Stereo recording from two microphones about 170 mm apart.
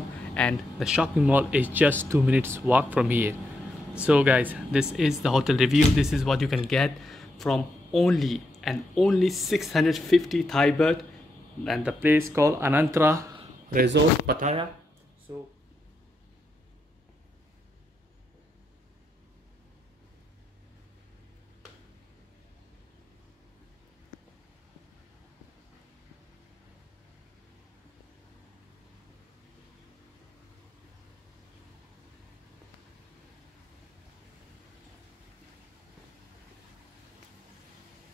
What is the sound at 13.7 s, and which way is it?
Speech, 80° right.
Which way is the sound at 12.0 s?
15° right (ahead or behind).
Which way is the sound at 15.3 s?
20° right (ahead or behind).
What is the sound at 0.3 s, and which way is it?
Speech, 10° left (ahead or behind).